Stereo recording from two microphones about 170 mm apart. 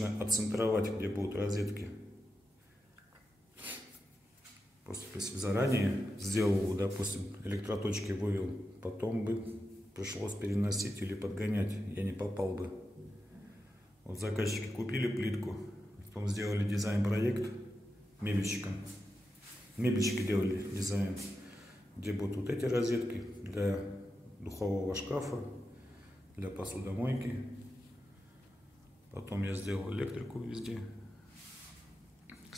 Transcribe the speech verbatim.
Отцентровать, где будут розетки. Просто если заранее сделал, допустим, электроточки вывел, потом бы пришлось переносить или подгонять, я не попал бы. Вот заказчики купили плитку, потом сделали дизайн-проект мебельщикам. Мебельщики делали дизайн, где будут вот эти розетки для духового шкафа, для посудомойки. Потом я сделал электрику везде.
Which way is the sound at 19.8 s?
20° right (ahead or behind).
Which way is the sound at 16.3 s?
20° right (ahead or behind).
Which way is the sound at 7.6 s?
5° right (ahead or behind).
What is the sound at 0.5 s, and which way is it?
Speech, 15° right (ahead or behind).